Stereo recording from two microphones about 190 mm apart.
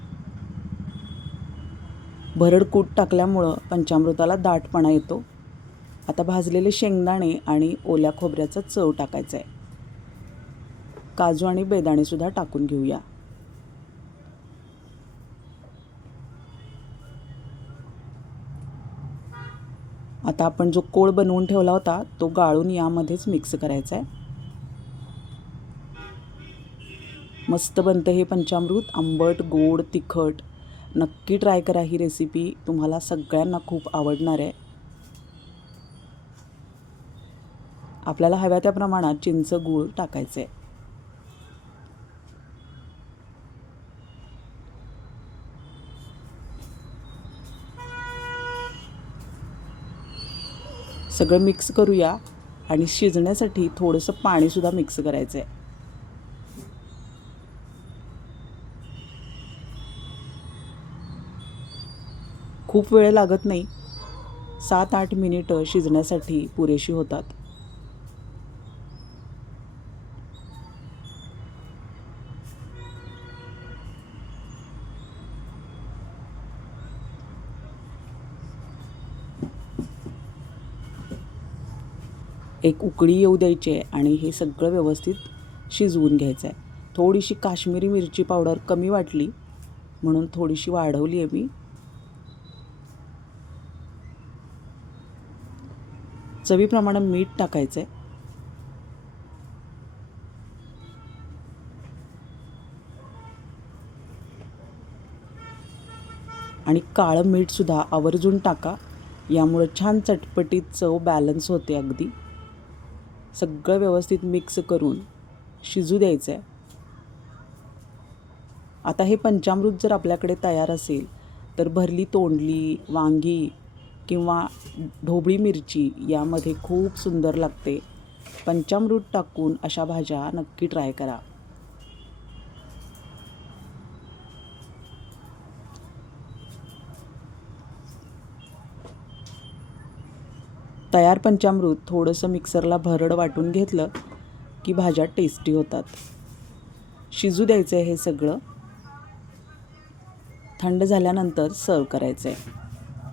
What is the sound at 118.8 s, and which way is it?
Speech, 30° left (ahead or behind).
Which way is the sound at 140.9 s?
30° left (ahead or behind).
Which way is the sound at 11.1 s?
25° left (ahead or behind).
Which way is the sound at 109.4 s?
25° left (ahead or behind).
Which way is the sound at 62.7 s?
25° left (ahead or behind).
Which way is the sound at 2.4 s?
25° left (ahead or behind).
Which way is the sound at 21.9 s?
25° left (ahead or behind).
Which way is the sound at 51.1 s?
25° left (ahead or behind).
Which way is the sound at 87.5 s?
25° left (ahead or behind).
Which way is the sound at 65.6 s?
25° left (ahead or behind).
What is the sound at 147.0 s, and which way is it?
Speech, 25° left (ahead or behind).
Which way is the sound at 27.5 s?
25° left (ahead or behind).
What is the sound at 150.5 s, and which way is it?
Speech, 30° left (ahead or behind).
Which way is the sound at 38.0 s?
25° left (ahead or behind).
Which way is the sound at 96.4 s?
25° left (ahead or behind).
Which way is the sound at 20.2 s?
25° left (ahead or behind).